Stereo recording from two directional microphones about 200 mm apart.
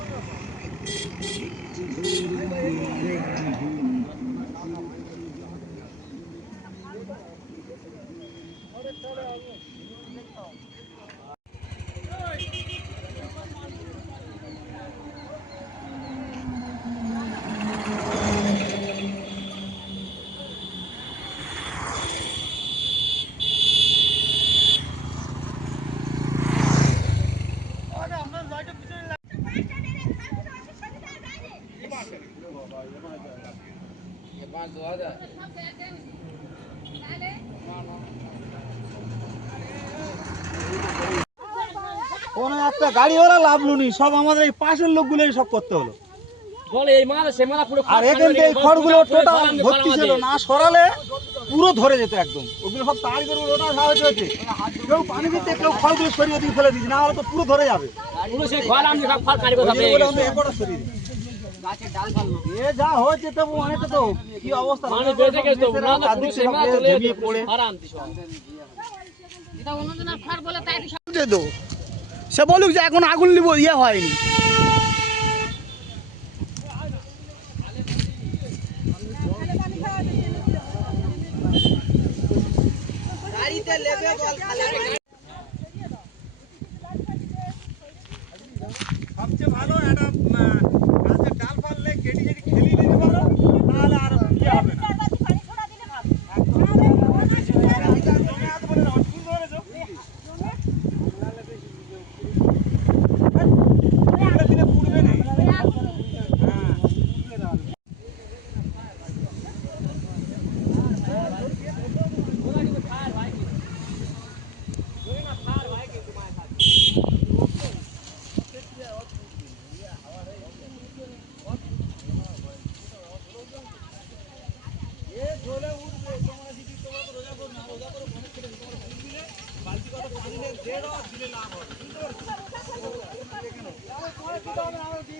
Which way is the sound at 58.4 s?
15° right (ahead or behind).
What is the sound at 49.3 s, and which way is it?
A man's voice, 25° right (ahead or behind).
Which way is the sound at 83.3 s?
45° left (ahead or behind).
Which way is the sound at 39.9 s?
20° right (ahead or behind).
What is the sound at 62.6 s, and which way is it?
Speech, 5° left (ahead or behind).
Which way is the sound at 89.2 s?
50° left (ahead or behind).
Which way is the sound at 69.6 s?
5° right (ahead or behind).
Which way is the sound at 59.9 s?
25° left (ahead or behind).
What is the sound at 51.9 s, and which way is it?
Speech, 5° right (ahead or behind).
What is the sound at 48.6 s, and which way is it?
A man's voice, 15° right (ahead or behind).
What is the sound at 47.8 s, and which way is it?
A man's voice, 25° right (ahead or behind).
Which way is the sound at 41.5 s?
20° right (ahead or behind).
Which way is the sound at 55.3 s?
10° right (ahead or behind).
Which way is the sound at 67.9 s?
25° right (ahead or behind).